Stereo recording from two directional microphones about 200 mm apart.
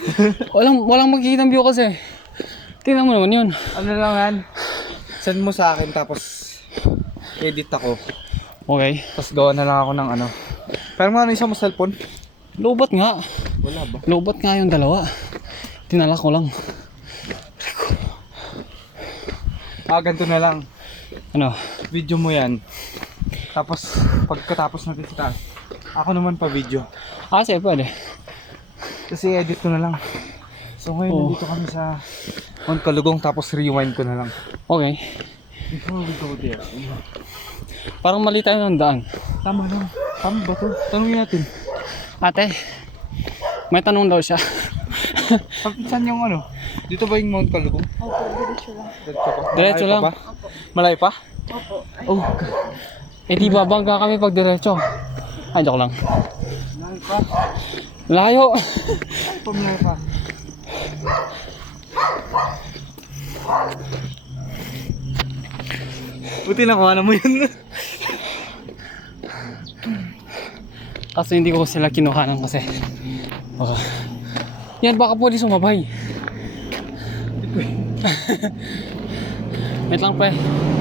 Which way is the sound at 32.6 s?
20° left (ahead or behind).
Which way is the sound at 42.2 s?
45° left (ahead or behind).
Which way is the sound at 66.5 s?
30° left (ahead or behind).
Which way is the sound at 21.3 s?
35° left (ahead or behind).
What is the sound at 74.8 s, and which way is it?
Speech, 50° left (ahead or behind).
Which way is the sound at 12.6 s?
35° left (ahead or behind).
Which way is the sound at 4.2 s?
15° left (ahead or behind).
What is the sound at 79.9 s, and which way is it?
Speech, 65° left (ahead or behind).